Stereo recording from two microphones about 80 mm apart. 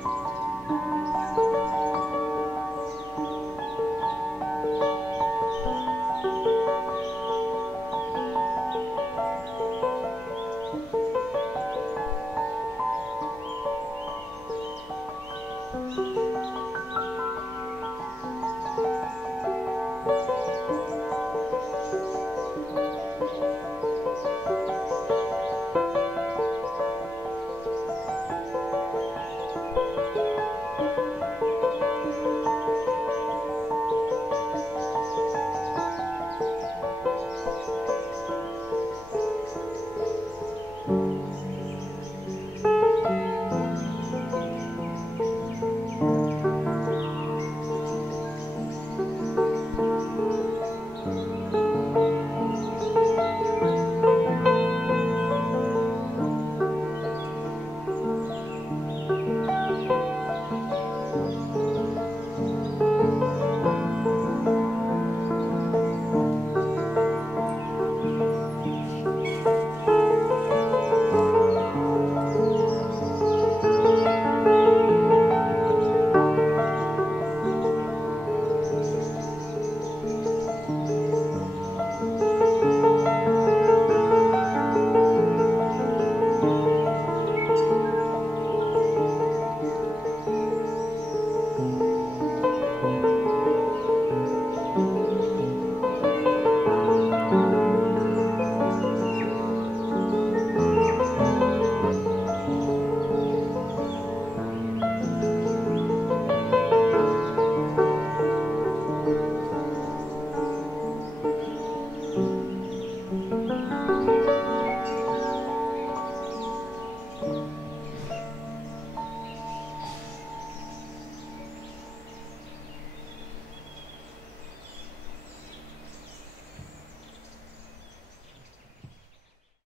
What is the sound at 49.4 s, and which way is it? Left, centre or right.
Music, centre.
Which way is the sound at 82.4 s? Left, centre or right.
Centre.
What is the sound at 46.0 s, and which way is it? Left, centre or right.
Music, centre.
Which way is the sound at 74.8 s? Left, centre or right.
Centre.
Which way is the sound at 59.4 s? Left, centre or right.
Centre.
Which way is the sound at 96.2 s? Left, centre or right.
Centre.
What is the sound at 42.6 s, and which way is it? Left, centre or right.
Music, centre.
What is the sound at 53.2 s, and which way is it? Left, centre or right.
Music, centre.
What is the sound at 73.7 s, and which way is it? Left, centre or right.
Music, centre.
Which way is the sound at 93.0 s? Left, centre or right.
Centre.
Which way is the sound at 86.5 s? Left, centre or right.
Centre.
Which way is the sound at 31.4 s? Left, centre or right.
Centre.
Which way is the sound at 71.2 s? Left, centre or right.
Centre.